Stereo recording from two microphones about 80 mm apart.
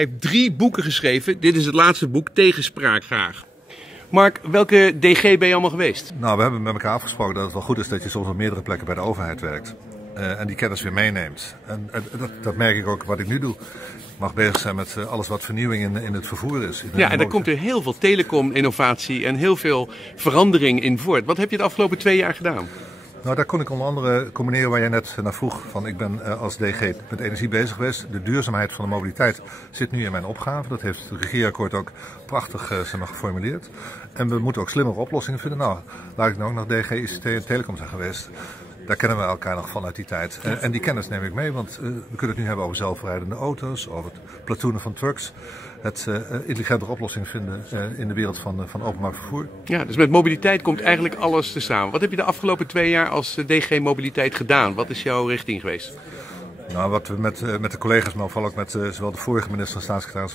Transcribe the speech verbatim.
Hij heeft drie boeken geschreven. Dit is het laatste boek, Tegenspraak graag. Mark, welke D G ben je allemaal geweest? Nou, we hebben met elkaar afgesproken dat het wel goed is dat je soms op meerdere plekken bij de overheid werkt. Uh, en die kennis weer meeneemt. En uh, dat, dat merk ik ook wat ik nu doe. Ik mag bezig zijn met uh, alles wat vernieuwing in, in het vervoer is. Ja, en daar komt er heel veel telecom-innovatie en heel veel verandering in voort. Wat heb je de afgelopen twee jaar gedaan? Nou, daar kon ik onder andere combineren waar jij net naar vroeg. Van, ik ben uh, als D G met energie bezig geweest. De duurzaamheid van de mobiliteit zit nu in mijn opgave. Dat heeft het regeerakkoord ook prachtig uh, zeg maar, geformuleerd. En we moeten ook slimmere oplossingen vinden. Nou, laat ik nou ook nog D G I C T en Telecom zijn geweest. Daar kennen we elkaar nog vanuit die tijd. Ja. En die kennis neem ik mee, want uh, we kunnen het nu hebben over zelfrijdende auto's, over het platoonen van trucks. Het uh, intelligentere oplossingen vinden uh, in de wereld van, uh, van openbaar vervoer. Ja, dus met mobiliteit komt eigenlijk alles te samen. Wat heb je de afgelopen twee jaar als D G Mobiliteit gedaan? Wat is jouw richting geweest? Nou, wat we met, uh, met de collega's, maar vooral ook met uh, zowel de vorige minister en staatssecretaris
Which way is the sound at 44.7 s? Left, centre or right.
Centre.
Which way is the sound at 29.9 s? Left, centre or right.
Left.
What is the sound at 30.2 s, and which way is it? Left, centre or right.
Speech, left.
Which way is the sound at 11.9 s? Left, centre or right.
Centre.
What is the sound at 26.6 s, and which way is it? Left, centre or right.
A man's voice, left.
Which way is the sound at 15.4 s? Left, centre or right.
Left.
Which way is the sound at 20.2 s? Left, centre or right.
Centre.